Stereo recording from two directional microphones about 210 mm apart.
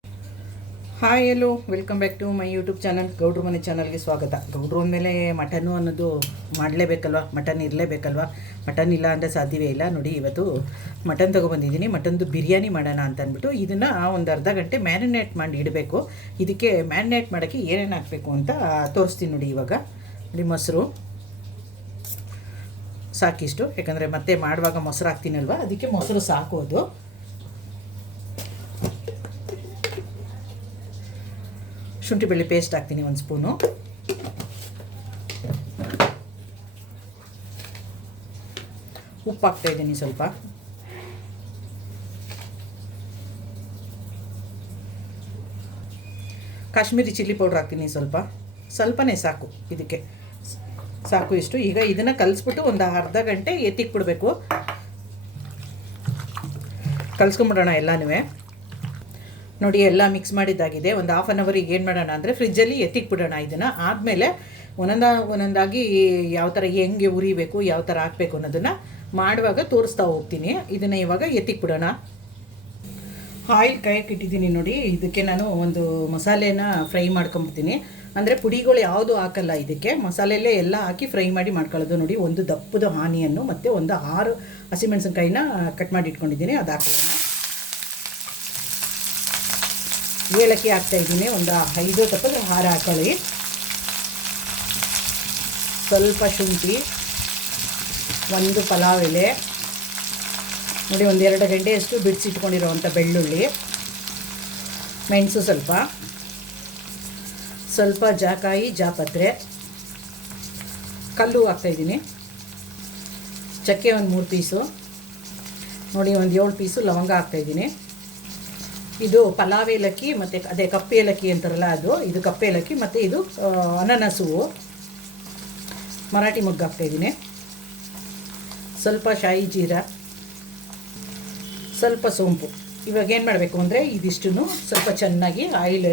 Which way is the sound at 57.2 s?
50° left (ahead or behind).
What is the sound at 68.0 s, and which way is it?
Speech, 45° left (ahead or behind).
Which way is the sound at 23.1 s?
50° left (ahead or behind).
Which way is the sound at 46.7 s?
50° left (ahead or behind).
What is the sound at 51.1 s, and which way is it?
Speech, 50° left (ahead or behind).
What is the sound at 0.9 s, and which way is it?
Speech, 50° left (ahead or behind).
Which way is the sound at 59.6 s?
45° left (ahead or behind).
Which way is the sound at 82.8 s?
40° left (ahead or behind).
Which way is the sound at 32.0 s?
50° left (ahead or behind).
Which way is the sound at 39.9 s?
50° left (ahead or behind).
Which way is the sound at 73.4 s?
50° left (ahead or behind).